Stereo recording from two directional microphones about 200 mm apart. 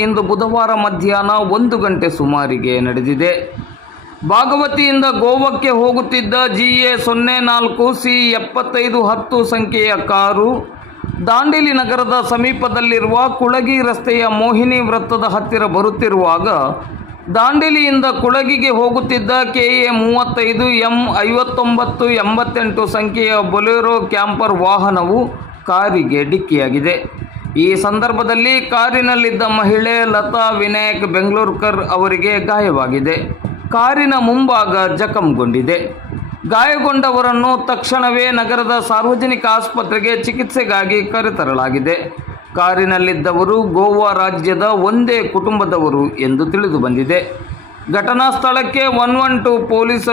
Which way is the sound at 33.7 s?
15° left (ahead or behind).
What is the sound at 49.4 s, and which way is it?
A man's voice, 15° left (ahead or behind).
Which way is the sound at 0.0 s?
20° left (ahead or behind).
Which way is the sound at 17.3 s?
15° left (ahead or behind).